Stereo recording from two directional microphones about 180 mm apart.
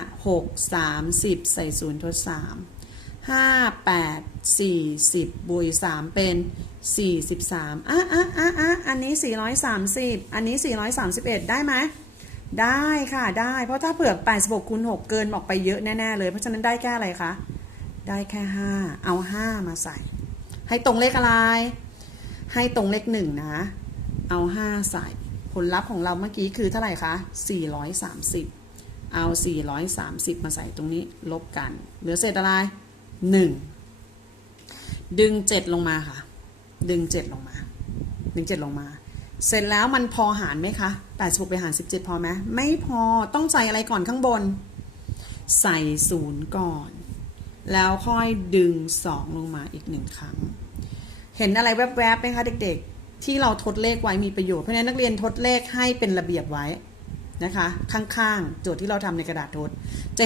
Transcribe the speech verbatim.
หก สาม สิบใส่ศูนย์ทดสามห้า แปด สี่สิบบวกสามเป็นสี่สิบสามอ่ะอ่ะอ่ะอ่ะอันนี้สี่ร้อยสามสิบอันนี้สี่ร้อยสามสิบเอ็ดได้ไหมได้ค่ะได้เพราะถ้าเผื่อแปดสิบหกคูณหกเกินออกไปเยอะแน่ๆเลยเพราะฉะนั้นได้แค่อะไรคะได้แค่ห้าเอาห้ามาใส่ให้ตรงเลขอะไรให้ตรงเลขหนึ่งนะเอาห้าใส่ผลลัพธ์ของเราเมื่อกี้คือเท่าไหร่คะสี่ร้อยสามสิบเอาสี่ร้อยสามสิบมาใส่ตรงนี้ลบกันเหลือเศษอะไรหนึ่งดึงเจ็ดลงมาค่ะดึงเจ็ดลงมาดึงเจ็ดลงมาเสร็จแล้วมันพอหารไหมคะแปดสิบหกไปหารสิบเจ็ดพอไหมไม่พอต้องใส่อะไรก่อนข้างบนใส่ศูนย์ก่อนแล้วค่อยดึงสองลงมาอีกหนึ่งครั้งเห็นอะไรแวบๆไหมคะเด็กๆที่เราทดเลขไว้มีประโยชน์เพราะฉะนั้นนักเรียนทดเลขให้เป็นระเบียบไว้นะคะข้างๆโจทย์ที่เราทำในกระดาษทด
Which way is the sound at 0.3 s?
25° left (ahead or behind).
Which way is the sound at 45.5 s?
30° left (ahead or behind).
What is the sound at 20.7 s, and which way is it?
A woman's voice, 20° left (ahead or behind).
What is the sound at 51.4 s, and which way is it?
A woman's voice, 15° left (ahead or behind).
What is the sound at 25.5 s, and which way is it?
A woman's voice, 20° left (ahead or behind).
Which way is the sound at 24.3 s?
30° left (ahead or behind).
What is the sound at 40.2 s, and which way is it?
A woman's voice, 25° left (ahead or behind).